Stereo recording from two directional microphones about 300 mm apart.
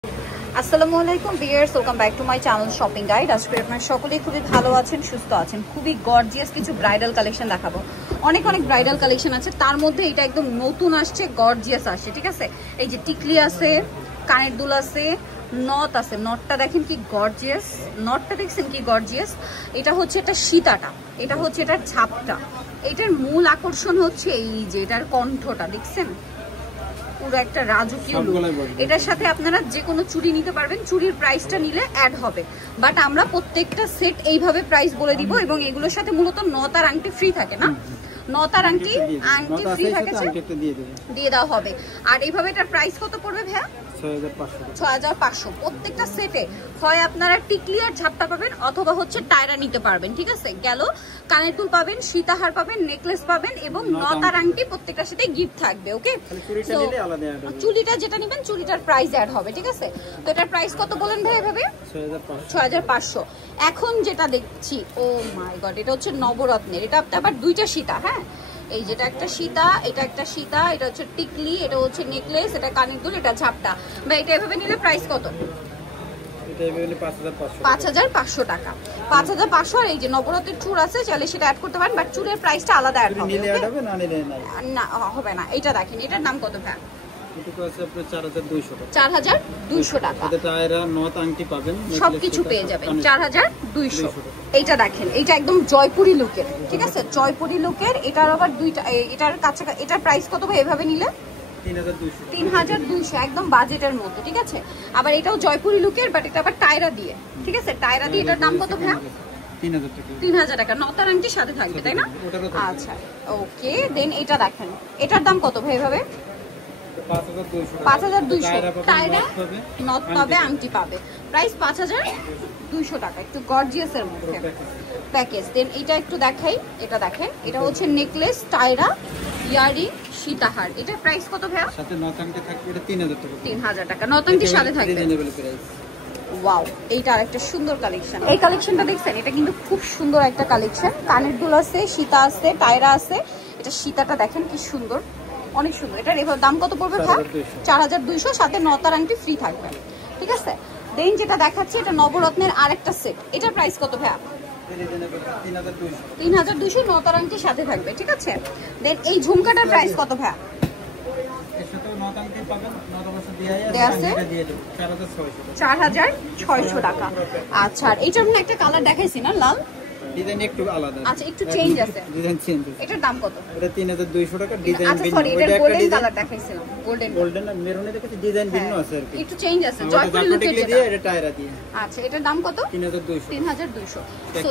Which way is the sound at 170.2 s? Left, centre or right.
Centre.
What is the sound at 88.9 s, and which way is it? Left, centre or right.
A woman's voice, centre.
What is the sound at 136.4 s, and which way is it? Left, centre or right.
A woman's voice, centre.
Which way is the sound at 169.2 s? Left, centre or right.
Centre.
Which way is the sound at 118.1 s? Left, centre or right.
Centre.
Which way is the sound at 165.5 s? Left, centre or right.
Centre.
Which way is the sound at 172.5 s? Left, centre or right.
Centre.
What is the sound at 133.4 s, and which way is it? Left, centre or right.
A woman's voice, centre.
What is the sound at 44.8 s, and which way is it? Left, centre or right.
A woman's voice, centre.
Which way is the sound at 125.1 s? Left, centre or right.
Centre.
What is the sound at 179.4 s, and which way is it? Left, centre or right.
A woman's voice, centre.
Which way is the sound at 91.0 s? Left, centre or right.
Left.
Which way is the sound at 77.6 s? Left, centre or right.
Centre.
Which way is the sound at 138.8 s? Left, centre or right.
Centre.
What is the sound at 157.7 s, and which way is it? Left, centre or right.
A woman's voice, centre.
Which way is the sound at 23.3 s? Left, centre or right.
Centre.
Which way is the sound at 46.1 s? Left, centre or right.
Centre.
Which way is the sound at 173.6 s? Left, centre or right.
Left.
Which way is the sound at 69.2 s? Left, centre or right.
Centre.